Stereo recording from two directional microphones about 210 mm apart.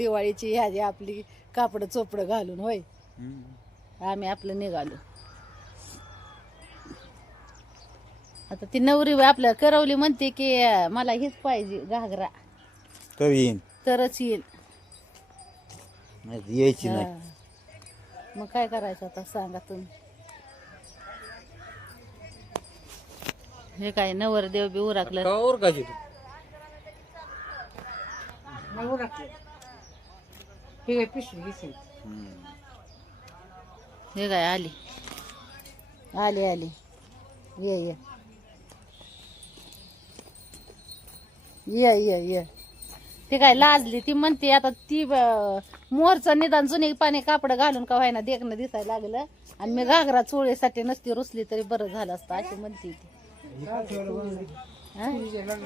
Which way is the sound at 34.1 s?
Centre (ahead or behind).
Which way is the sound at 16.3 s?
Centre (ahead or behind).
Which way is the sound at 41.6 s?
15° left (ahead or behind).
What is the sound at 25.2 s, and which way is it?
Speech, 25° left (ahead or behind).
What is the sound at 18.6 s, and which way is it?
Speech, 10° left (ahead or behind).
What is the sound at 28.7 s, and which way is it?
Speech, 5° left (ahead or behind).